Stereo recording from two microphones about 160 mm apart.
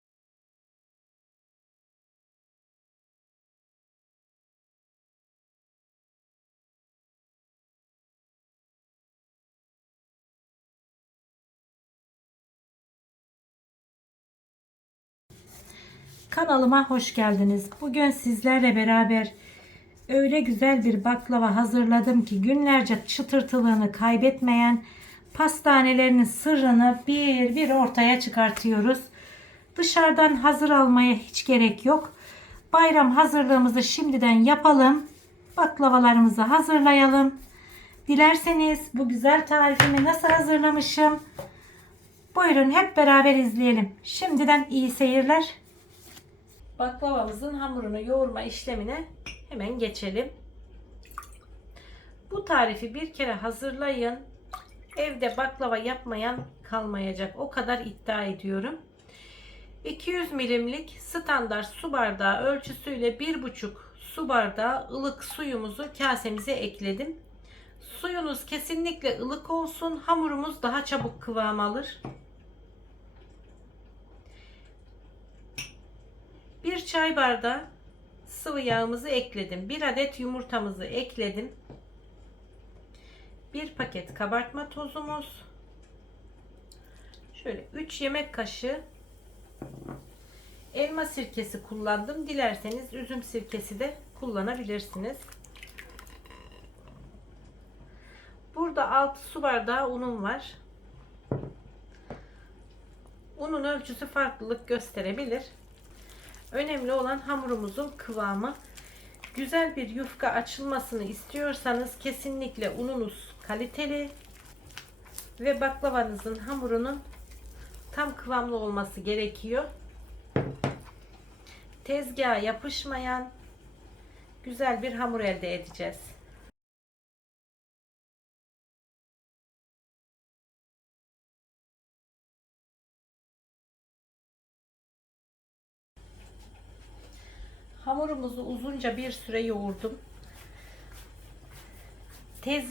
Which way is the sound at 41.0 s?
15° left (ahead or behind).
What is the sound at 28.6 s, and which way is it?
A woman's voice, 15° left (ahead or behind).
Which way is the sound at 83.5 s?
10° left (ahead or behind).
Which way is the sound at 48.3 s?
15° left (ahead or behind).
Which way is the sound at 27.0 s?
30° left (ahead or behind).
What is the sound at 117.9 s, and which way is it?
A woman's voice, 10° left (ahead or behind).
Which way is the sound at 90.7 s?
25° left (ahead or behind).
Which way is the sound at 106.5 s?
Centre (ahead or behind).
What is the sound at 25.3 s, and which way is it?
A woman's voice, 15° left (ahead or behind).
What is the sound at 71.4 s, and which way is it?
Speech, 10° left (ahead or behind).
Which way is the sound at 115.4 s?
5° right (ahead or behind).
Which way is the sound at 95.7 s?
Centre (ahead or behind).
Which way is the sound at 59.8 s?
Centre (ahead or behind).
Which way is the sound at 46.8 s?
50° left (ahead or behind).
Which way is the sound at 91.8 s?
10° left (ahead or behind).